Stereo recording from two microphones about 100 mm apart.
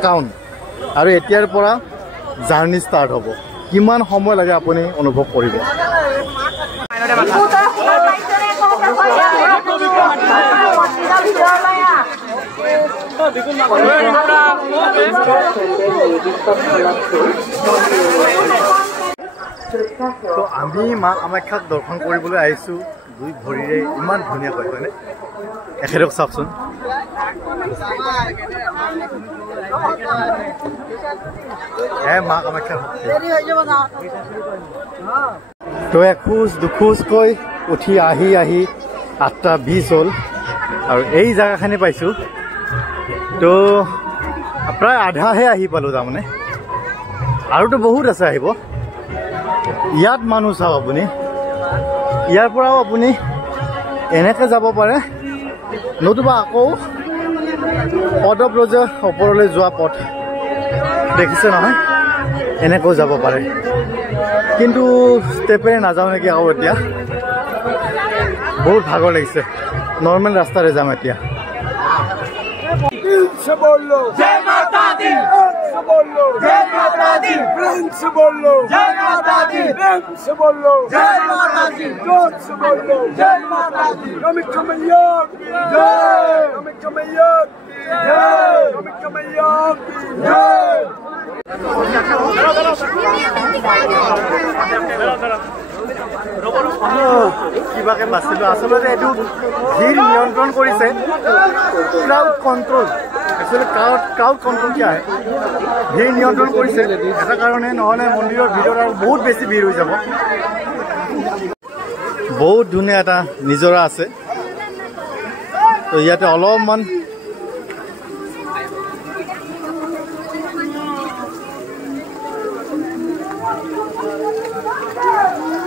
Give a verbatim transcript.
count আৰু এতিয়াৰ পৰা জাৰ্নি ষ্টাৰ্ট হ'ব কিমান সময় লাগে আপুনি অনুভৱ কৰিব তো আমি মা কামাখ্যাক দৰ্শন কৰিবলৈ আহিছোঁ দুই ভৰিৰে ইমান ধুনীয়াকৈ হয়নে এখেতক চাওকচোন হে মা কামাখ্যা তো এখোজ দুখোজকৈ উঠি আহি আহি আঠটা বিছ হ'ল আৰু এই জেগাখিনি পাইছোঁ তো প্ৰায় আধাহে আহি পালোঁ তাৰমানে আৰুতো বহুত আছে আহিব ইয়াত মানুহ চাওক আপুনি ইয়াৰ পৰাও আপুনি এনেকৈ যাব পাৰে নতুবা আকৌ পদব্ৰজ ওপৰলৈ যোৱা পথ দেখিছে নহয় এনেকৈ যাব পাৰে কিন্তু ষ্টেপেৰে নাযাওঁ নেকি আকৌ এতিয়া বহুত ভাগৰ লাগিছে নৰ্মেল ৰাস্তাৰে যাম এতিয়া से बोलो जय माता दी से बोलो जय माता दी प्रेम से बोलो जय माता दी प्रेम से बोलो जय माता दी जोर से बोलो जय माता दी कामाख्या मैया की जय कामाख्या मैया की जय कामाख्या मैया की जय কিবাকে বাচিলো আসলে এটো ভিৰ নিয়ন্ত্ৰণ কৰিছে ক্ৰাউড কন্ট্ৰোল আসলে ক্ৰাউড ক্ৰাউড কন্ট্ৰোল কি হয় ভিৰ নিয়ন্ত্ৰণ কৰিছে এটা কাৰণে নহলে মন্দিৰৰ ভিতৰত আৰু বহুত বেছি ভিৰ হৈ যাব বহুত ধুনীয়া এটা নিজৰা আছে তো ইয়াতে অলপমান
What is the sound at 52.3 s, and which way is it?
A man's voice, 20° left (ahead or behind).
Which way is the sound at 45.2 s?
35° left (ahead or behind).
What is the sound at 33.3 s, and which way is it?
Speech, 40° right (ahead or behind).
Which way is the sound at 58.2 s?
50° left (ahead or behind).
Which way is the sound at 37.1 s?
55° left (ahead or behind).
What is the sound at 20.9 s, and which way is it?
A man's voice, 25° left (ahead or behind).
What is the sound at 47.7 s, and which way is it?
A man's voice, 25° left (ahead or behind).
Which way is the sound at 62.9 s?
30° left (ahead or behind).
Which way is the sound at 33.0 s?
25° right (ahead or behind).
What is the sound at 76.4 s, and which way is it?
Speech, 25° left (ahead or behind).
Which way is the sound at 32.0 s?
25° left (ahead or behind).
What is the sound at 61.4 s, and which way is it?
A man's voice, 20° left (ahead or behind).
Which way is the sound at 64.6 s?
35° left (ahead or behind).